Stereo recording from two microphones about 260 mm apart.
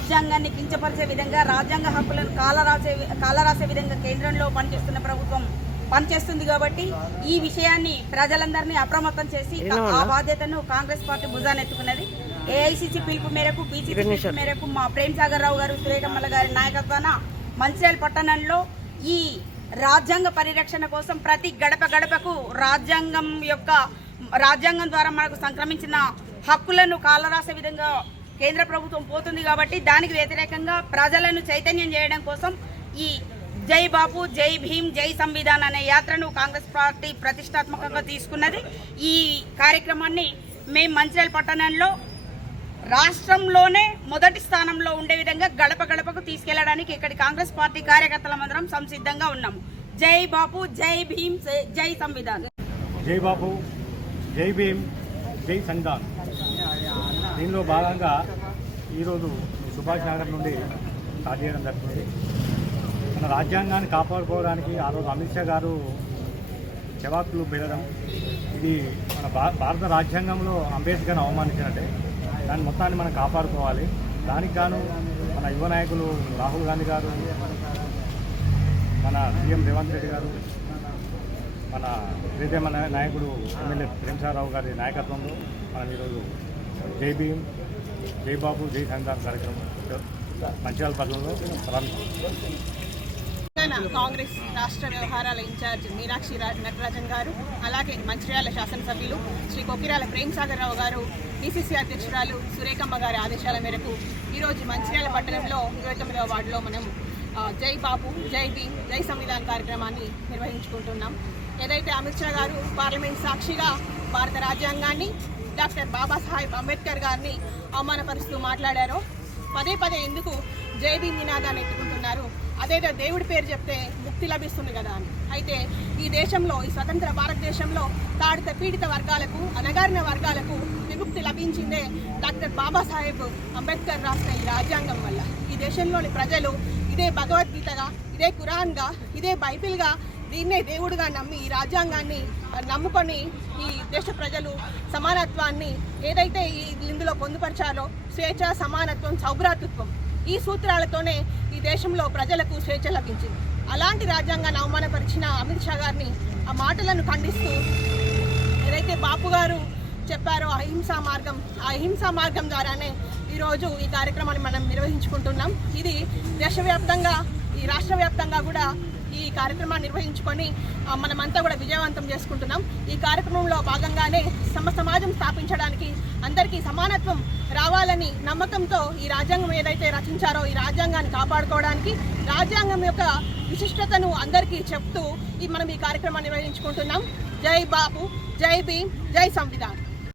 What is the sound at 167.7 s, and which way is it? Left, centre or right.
Speech, centre.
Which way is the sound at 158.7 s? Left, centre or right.
Centre.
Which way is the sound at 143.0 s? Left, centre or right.
Centre.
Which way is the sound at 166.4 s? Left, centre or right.
Centre.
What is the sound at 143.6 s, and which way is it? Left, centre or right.
A woman's voice, centre.